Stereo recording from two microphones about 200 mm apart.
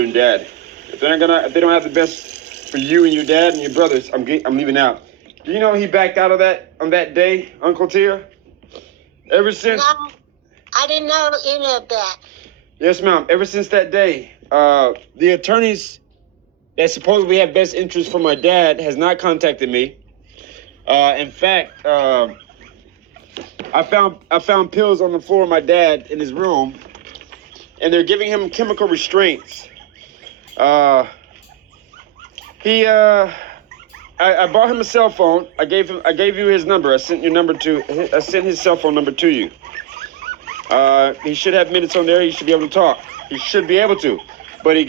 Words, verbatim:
and dad. If they're not gonna, if they don't have the best for you and your dad and your brothers, I'm I'm leaving out. Do you know he backed out of that on that day, Uncle Tia? Ever since. No, I didn't know any of that. Yes, ma'am. Ever since that day, uh, the attorneys that supposedly have best interest for my dad has not contacted me. Uh, in fact, uh, I found I found pills on the floor of my dad in his room, and they're giving him chemical restraints. Uh, he, uh, I, I bought him a cell phone. I gave him, I gave you his number. I sent your number to, I sent his cell phone number to you. Uh, he should have minutes on there. He should be able to talk. He should be able to, but he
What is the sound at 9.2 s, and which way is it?
A man's voice, 45° right (ahead or behind).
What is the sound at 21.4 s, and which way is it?
Speech, 45° right (ahead or behind).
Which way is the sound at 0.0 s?
55° right (ahead or behind).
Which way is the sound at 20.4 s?
40° right (ahead or behind).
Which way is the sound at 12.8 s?
45° right (ahead or behind).